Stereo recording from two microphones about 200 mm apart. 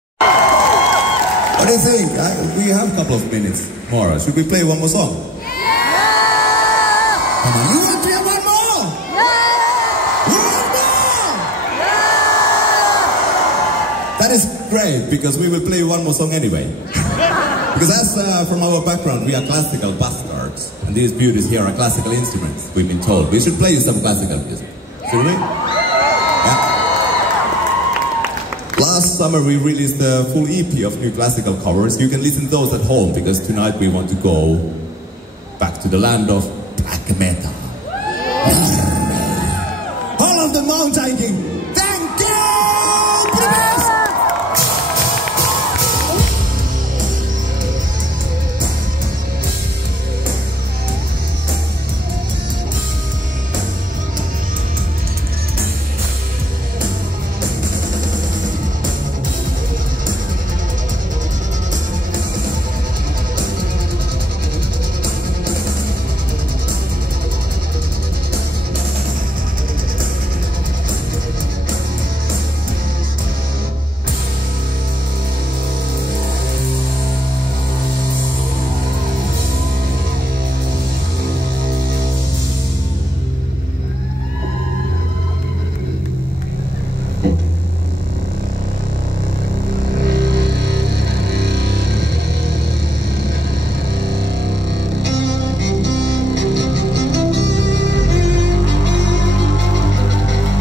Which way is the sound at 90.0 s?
45° right (ahead or behind).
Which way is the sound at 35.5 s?
45° right (ahead or behind).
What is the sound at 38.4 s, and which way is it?
Music, 45° right (ahead or behind).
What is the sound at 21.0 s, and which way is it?
A man's voice, 50° right (ahead or behind).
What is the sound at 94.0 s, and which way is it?
Music, 55° right (ahead or behind).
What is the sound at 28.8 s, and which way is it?
A man's voice, 45° right (ahead or behind).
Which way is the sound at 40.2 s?
45° right (ahead or behind).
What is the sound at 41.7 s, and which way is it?
Music, 45° right (ahead or behind).